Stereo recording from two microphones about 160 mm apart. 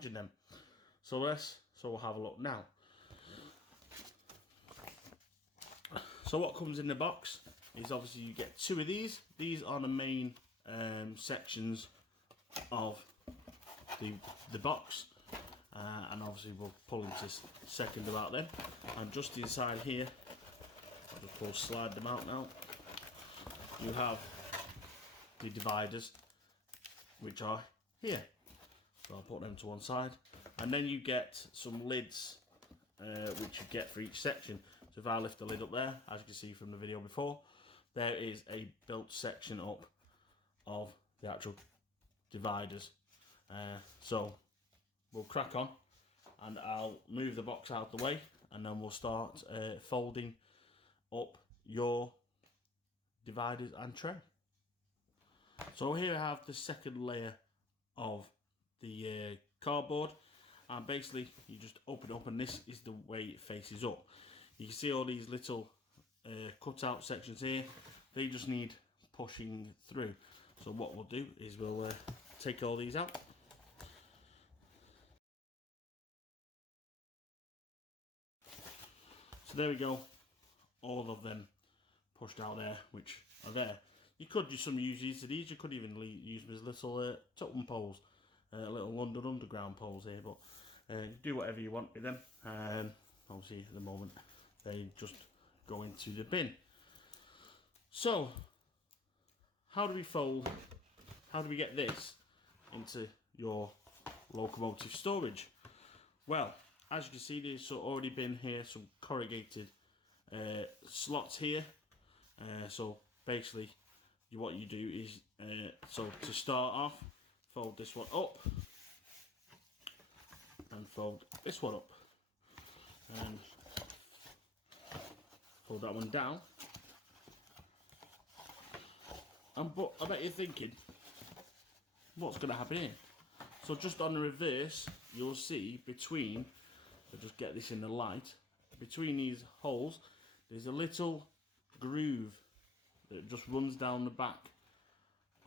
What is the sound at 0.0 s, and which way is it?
Speech, 25° left (ahead or behind).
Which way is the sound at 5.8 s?
35° left (ahead or behind).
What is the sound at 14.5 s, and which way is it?
Speech, 30° left (ahead or behind).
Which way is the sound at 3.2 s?
35° left (ahead or behind).